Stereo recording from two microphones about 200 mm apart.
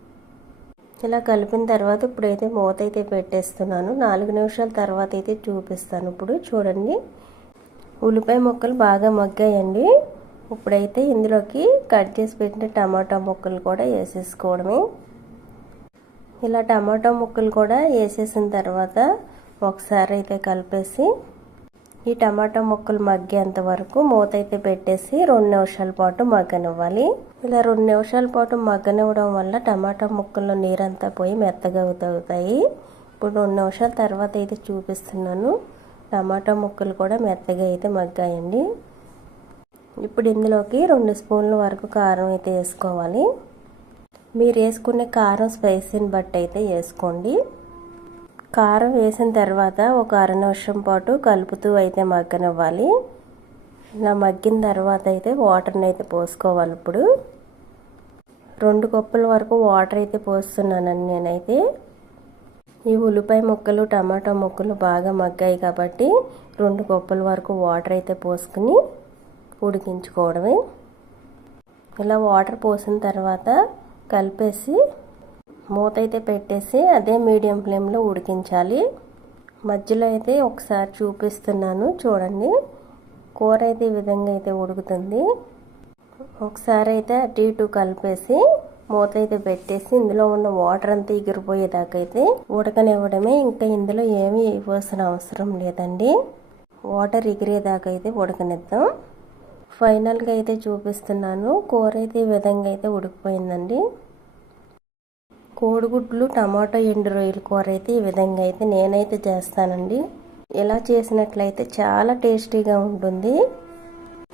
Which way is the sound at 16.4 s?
20° right (ahead or behind).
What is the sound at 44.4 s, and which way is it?
A woman's voice, 25° right (ahead or behind).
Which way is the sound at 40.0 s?
20° right (ahead or behind).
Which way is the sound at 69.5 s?
30° right (ahead or behind).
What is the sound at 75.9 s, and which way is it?
A woman's voice, 20° right (ahead or behind).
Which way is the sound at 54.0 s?
25° right (ahead or behind).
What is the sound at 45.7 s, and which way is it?
A woman's voice, 25° right (ahead or behind).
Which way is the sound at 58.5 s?
20° right (ahead or behind).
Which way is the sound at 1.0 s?
20° right (ahead or behind).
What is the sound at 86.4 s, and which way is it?
A woman's voice, 30° right (ahead or behind).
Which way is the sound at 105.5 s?
25° right (ahead or behind).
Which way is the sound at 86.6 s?
20° right (ahead or behind).